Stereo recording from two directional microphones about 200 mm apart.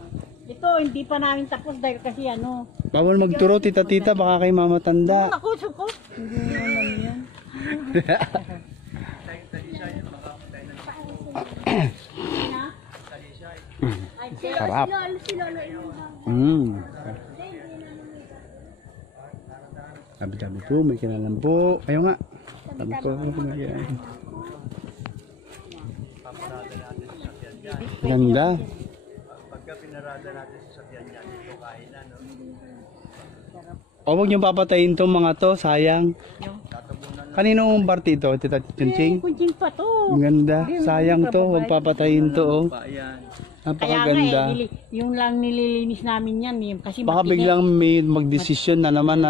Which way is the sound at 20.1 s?
65° right (ahead or behind).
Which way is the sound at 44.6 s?
40° left (ahead or behind).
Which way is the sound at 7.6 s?
65° right (ahead or behind).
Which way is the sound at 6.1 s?
50° right (ahead or behind).